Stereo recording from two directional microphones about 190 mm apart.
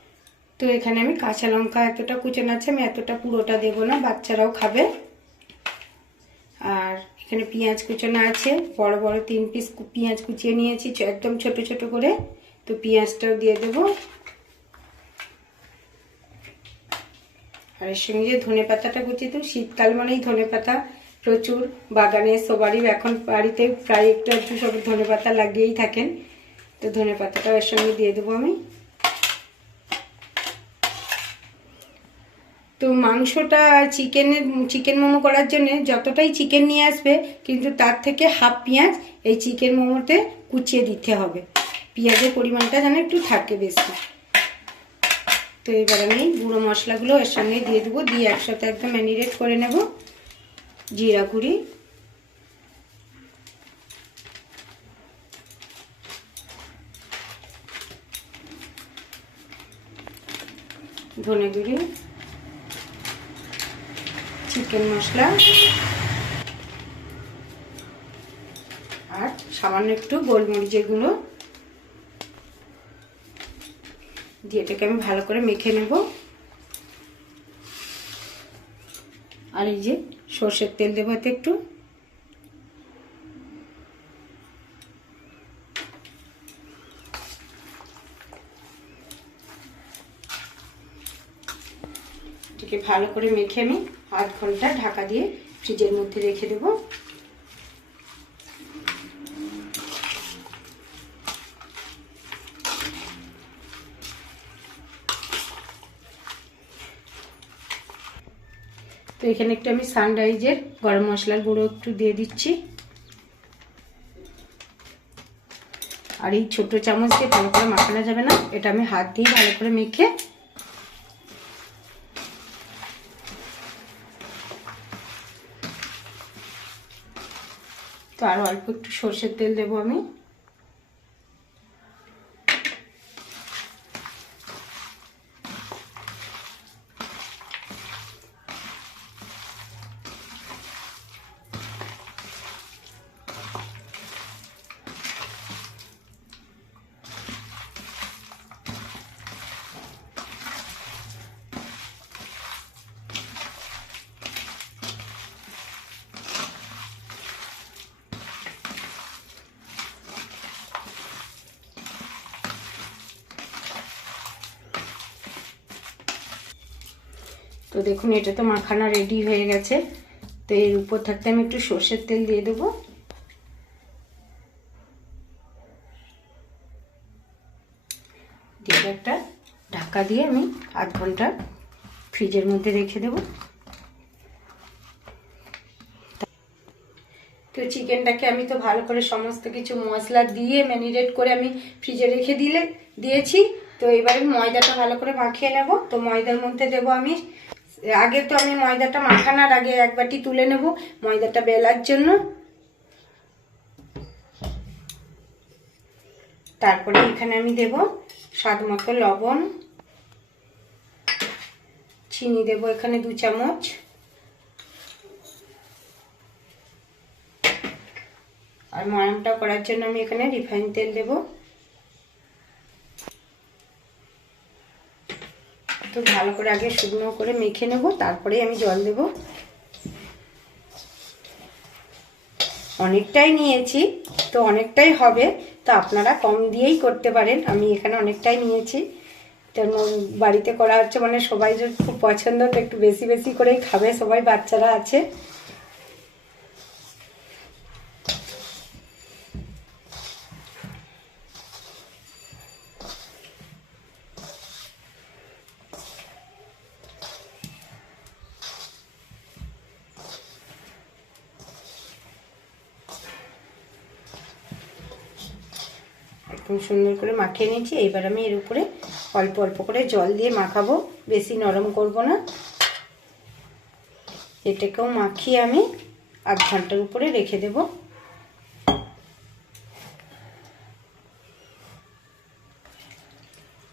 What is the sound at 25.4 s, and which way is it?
Speech, 45° right (ahead or behind).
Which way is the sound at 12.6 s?
45° right (ahead or behind).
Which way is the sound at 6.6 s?
45° right (ahead or behind).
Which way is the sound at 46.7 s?
50° right (ahead or behind).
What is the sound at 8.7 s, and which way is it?
Speech, 40° right (ahead or behind).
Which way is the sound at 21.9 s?
50° right (ahead or behind).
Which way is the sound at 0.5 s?
45° right (ahead or behind).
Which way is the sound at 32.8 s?
50° right (ahead or behind).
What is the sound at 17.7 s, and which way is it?
Speech, 50° right (ahead or behind).